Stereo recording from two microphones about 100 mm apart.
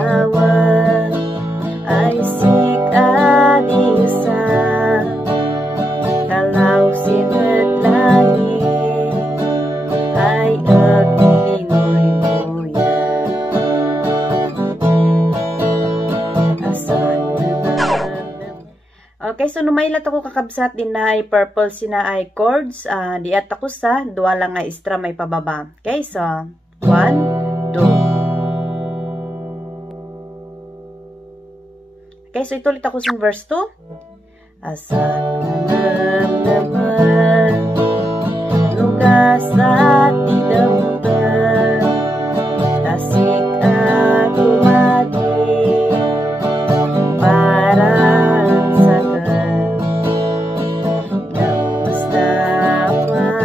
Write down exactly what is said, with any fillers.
awan ay sik-adisa, kalau sinat langit ay agninuy-nuya. Okay, so numaylat ako kakabsat din na ay purple sina ay chords. Uh, di at ako sa dua lang ay extra may pababa. Okay, so one, two. Okay, so itulit ako sa verse two. Asat naman lugas at idamtan, tasik at umadi para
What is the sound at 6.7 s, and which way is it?
Music, 20° right (ahead or behind).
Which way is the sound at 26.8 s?
15° right (ahead or behind).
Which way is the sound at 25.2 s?
10° left (ahead or behind).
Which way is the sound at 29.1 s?
20° right (ahead or behind).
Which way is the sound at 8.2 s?
25° right (ahead or behind).